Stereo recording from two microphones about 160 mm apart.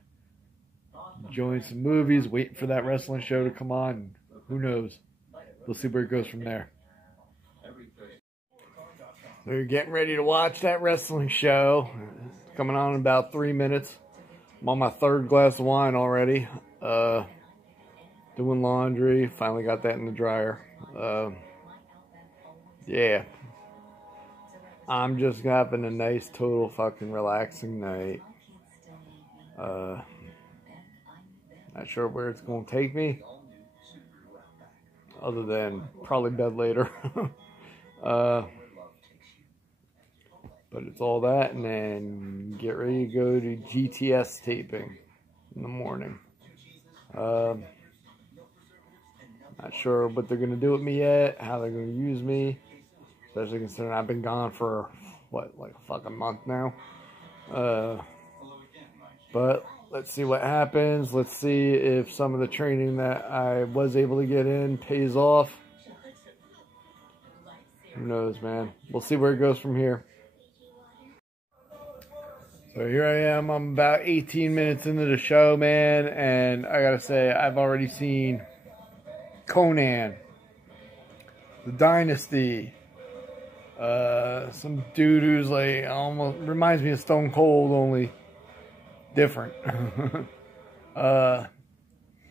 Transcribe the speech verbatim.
enjoying some movies, waiting for that wrestling show to come on. Who knows? We'll see where it goes from there. We're getting ready to watch that wrestling show. It's coming on in about three minutes. I'm on my third glass of wine already. Uh, doing laundry. Finally got that in the dryer. Uh, yeah. I'm just having a nice, total fucking relaxing night. Uh, not sure where it's going to take me. Other than probably bed later. uh, but it's all that, and then get ready to go to G T S taping in the morning. Uh, not sure what they're going to do with me yet, how they're going to use me. Especially considering I've been gone for, what, like a fucking month now. Uh, but let's see what happens. Let's see if some of the training that I was able to get in pays off. Who knows, man? We'll see where it goes from here. So here I am. I'm about eighteen minutes into the show, man. And I gotta say, I've already seen Conan, The Dynasty, uh, some dude who's like, almost reminds me of Stone Cold, only different. uh,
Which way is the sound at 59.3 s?
10° left (ahead or behind).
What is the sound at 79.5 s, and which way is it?
Speech, 15° left (ahead or behind).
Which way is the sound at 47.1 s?
10° left (ahead or behind).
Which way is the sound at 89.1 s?
15° left (ahead or behind).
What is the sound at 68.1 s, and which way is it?
Speech, 10° left (ahead or behind).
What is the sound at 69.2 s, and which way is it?
Speech, 10° left (ahead or behind).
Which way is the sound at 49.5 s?
15° left (ahead or behind).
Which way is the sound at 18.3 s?
10° left (ahead or behind).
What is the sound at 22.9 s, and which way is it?
Speech, 10° left (ahead or behind).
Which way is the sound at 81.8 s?
15° left (ahead or behind).